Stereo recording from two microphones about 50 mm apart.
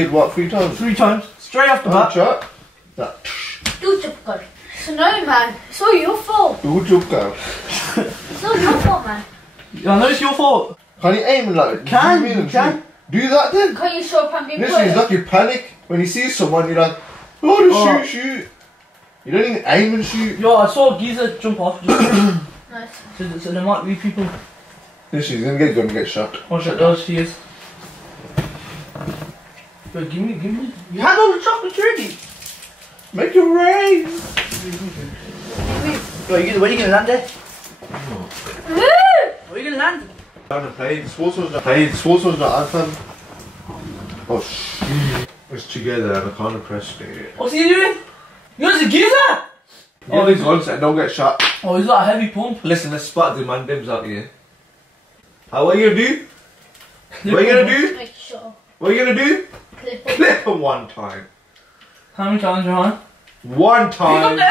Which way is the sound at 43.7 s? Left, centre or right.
Centre.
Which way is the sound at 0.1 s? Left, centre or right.
Centre.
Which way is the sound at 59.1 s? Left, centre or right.
Centre.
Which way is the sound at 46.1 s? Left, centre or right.
Centre.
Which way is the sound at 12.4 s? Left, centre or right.
Left.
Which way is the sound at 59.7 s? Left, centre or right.
Centre.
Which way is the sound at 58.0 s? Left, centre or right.
Centre.